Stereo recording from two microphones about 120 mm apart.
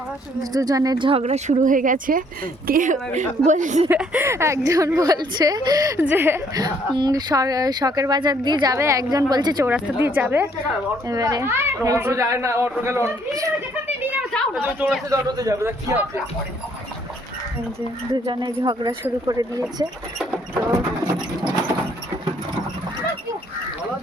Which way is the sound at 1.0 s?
50° right (ahead or behind).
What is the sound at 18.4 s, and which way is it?
Speech, 40° right (ahead or behind).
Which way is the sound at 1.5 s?
90° right.